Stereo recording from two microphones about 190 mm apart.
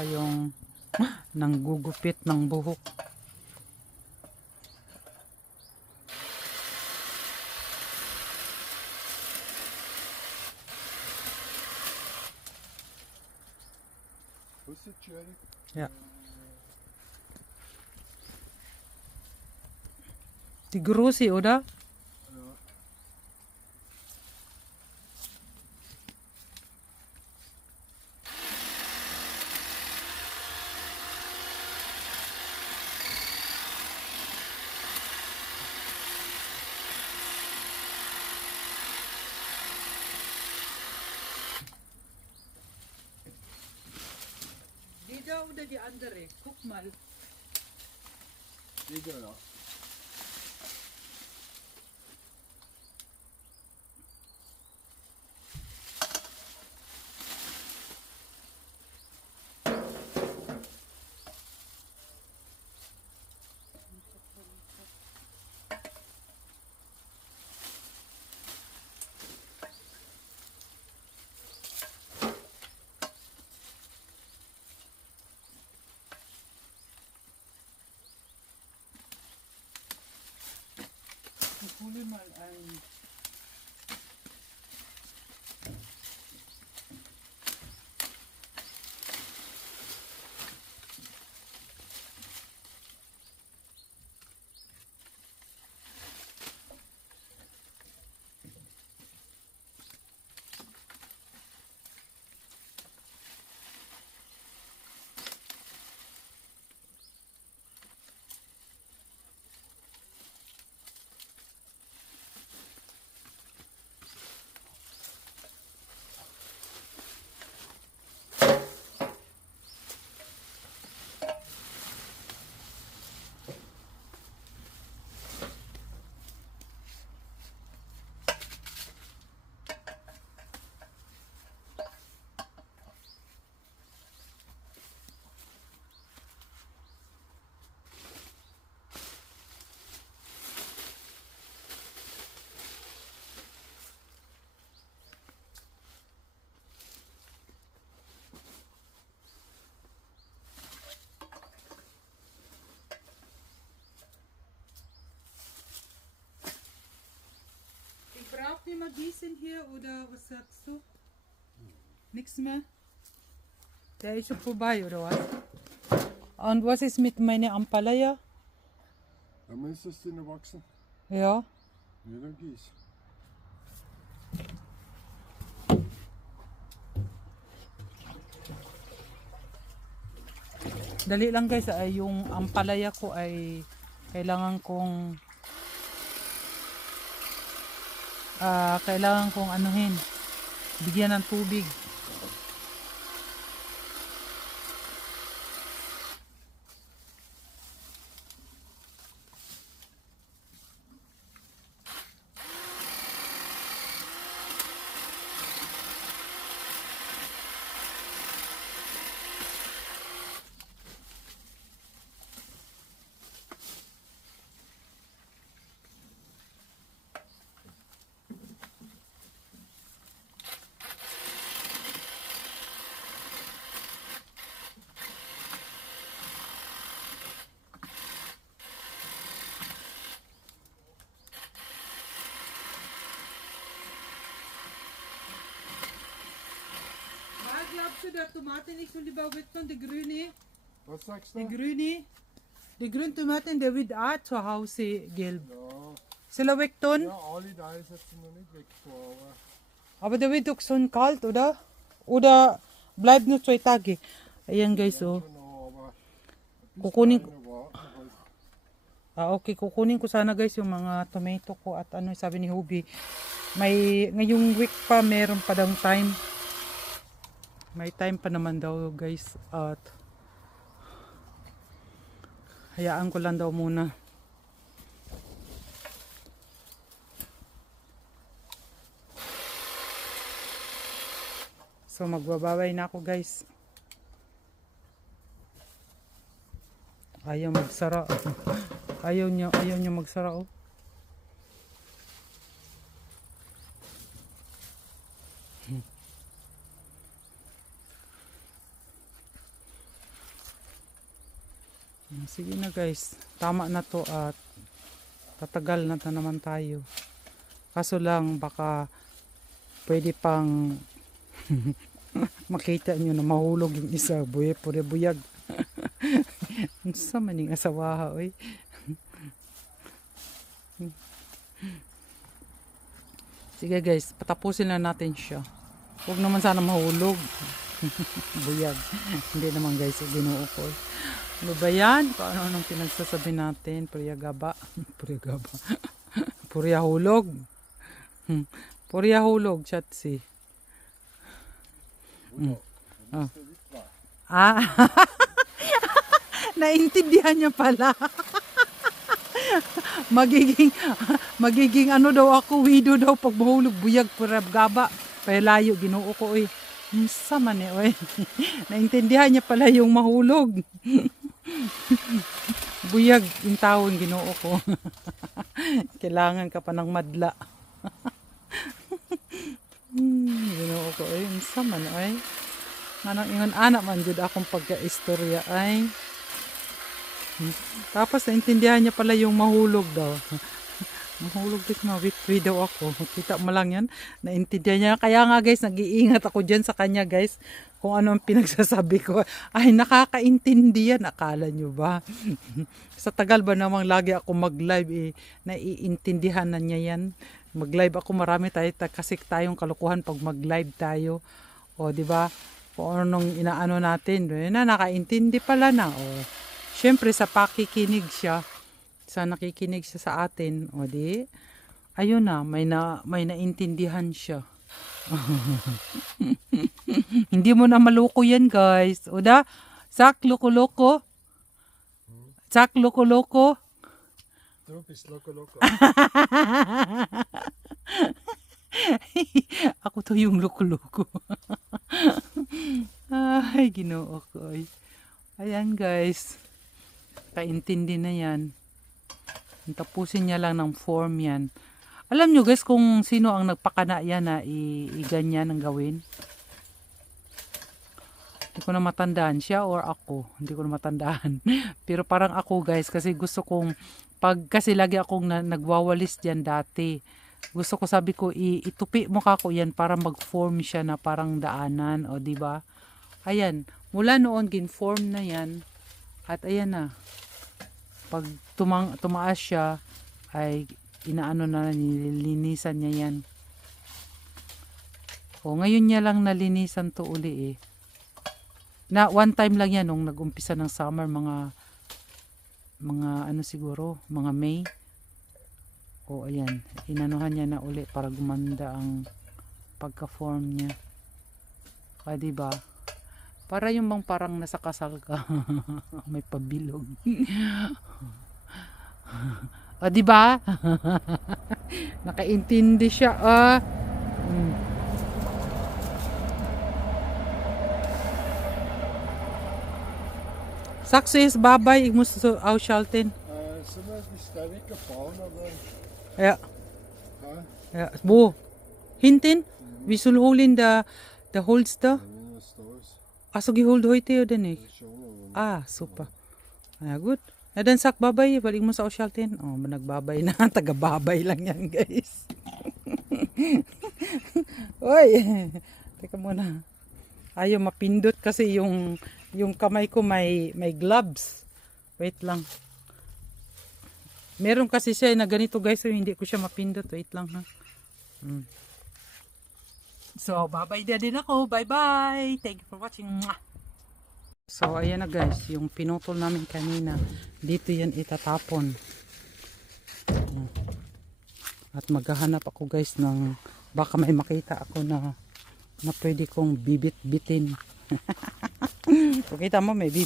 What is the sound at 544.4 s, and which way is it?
Speech, centre (ahead or behind).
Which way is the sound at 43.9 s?
Centre (ahead or behind).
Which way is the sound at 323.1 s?
5° right (ahead or behind).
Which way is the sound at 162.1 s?
45° left (ahead or behind).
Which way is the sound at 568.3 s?
10° right (ahead or behind).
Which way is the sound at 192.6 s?
15° right (ahead or behind).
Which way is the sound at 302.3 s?
Centre (ahead or behind).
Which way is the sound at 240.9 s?
10° right (ahead or behind).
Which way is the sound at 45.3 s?
65° right (ahead or behind).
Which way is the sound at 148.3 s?
20° right (ahead or behind).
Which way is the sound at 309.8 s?
5° right (ahead or behind).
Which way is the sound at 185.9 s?
15° right (ahead or behind).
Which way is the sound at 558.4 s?
5° right (ahead or behind).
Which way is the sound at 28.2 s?
Centre (ahead or behind).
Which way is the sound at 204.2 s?
10° right (ahead or behind).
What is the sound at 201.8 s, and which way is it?
Drill, 10° right (ahead or behind).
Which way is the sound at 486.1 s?
Centre (ahead or behind).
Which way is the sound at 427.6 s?
Centre (ahead or behind).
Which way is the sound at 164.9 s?
10° right (ahead or behind).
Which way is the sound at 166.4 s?
10° right (ahead or behind).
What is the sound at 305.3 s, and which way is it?
Speech, centre (ahead or behind).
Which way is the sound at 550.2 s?
10° right (ahead or behind).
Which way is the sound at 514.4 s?
5° right (ahead or behind).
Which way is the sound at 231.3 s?
10° right (ahead or behind).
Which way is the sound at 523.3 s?
Centre (ahead or behind).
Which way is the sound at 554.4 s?
5° left (ahead or behind).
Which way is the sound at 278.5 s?
Centre (ahead or behind).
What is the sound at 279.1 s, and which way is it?
Ratchet, centre (ahead or behind).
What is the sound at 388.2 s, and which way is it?
Speech, centre (ahead or behind).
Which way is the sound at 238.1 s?
60° left (ahead or behind).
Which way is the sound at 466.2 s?
Centre (ahead or behind).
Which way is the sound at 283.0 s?
10° right (ahead or behind).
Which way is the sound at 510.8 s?
5° left (ahead or behind).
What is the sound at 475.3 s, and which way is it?
Speech, centre (ahead or behind).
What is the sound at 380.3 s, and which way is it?
Speech, 5° right (ahead or behind).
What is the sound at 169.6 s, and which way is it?
Speech, 25° right (ahead or behind).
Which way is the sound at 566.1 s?
20° right (ahead or behind).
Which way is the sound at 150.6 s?
5° right (ahead or behind).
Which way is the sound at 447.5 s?
5° right (ahead or behind).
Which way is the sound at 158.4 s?
55° left (ahead or behind).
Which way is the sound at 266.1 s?
10° right (ahead or behind).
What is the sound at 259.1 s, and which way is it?
Speech, 5° left (ahead or behind).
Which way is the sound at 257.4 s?
5° right (ahead or behind).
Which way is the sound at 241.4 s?
40° left (ahead or behind).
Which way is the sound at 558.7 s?
65° left (ahead or behind).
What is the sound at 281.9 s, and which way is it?
Speech, 10° right (ahead or behind).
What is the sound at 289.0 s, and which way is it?
Speech, 5° left (ahead or behind).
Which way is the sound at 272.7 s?
10° right (ahead or behind).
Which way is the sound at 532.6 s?
5° right (ahead or behind).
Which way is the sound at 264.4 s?
10° right (ahead or behind).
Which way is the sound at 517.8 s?
5° left (ahead or behind).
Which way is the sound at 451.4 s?
Centre (ahead or behind).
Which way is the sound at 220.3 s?
10° right (ahead or behind).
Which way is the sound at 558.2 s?
25° right (ahead or behind).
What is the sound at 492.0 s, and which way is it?
Speech, centre (ahead or behind).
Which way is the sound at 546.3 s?
5° left (ahead or behind).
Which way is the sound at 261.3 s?
10° left (ahead or behind).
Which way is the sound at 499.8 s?
Centre (ahead or behind).